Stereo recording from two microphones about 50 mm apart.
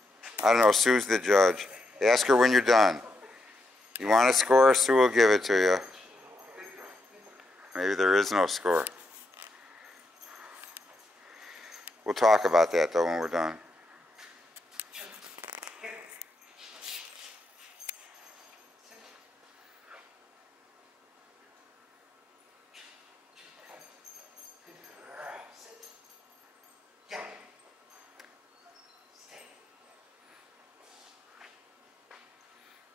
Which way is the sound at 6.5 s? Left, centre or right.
Right.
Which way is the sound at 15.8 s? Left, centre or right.
Centre.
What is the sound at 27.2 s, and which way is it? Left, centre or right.
Dog, right.